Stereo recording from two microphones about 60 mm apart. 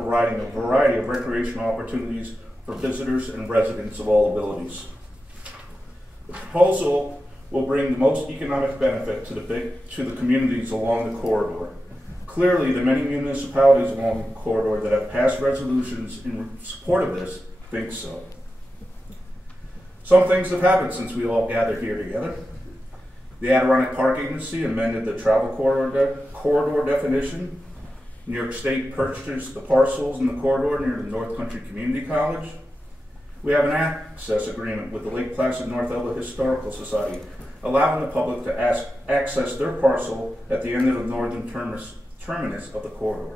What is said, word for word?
providing a variety of recreational opportunities for visitors and residents of all abilities. The proposal will bring the most economic benefit to the, big, to the communities along the corridor. Clearly, the many municipalities along the corridor that have passed resolutions in support of this think so. Some things have happened since we all gathered here together. The Adirondack Park Agency amended the travel corridor, de corridor definition. New York State purchased the parcels in the corridor near the North Country Community College. We have an access agreement with the Lake Placid North Elba Historical Society, allowing the public to ask, access their parcel at the end of the northern terminus, terminus of the corridor.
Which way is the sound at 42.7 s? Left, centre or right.
Centre.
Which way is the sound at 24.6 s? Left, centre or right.
Centre.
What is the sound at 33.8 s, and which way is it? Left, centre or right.
A man's voice, right.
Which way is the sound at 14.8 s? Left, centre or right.
Right.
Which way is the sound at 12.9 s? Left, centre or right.
Right.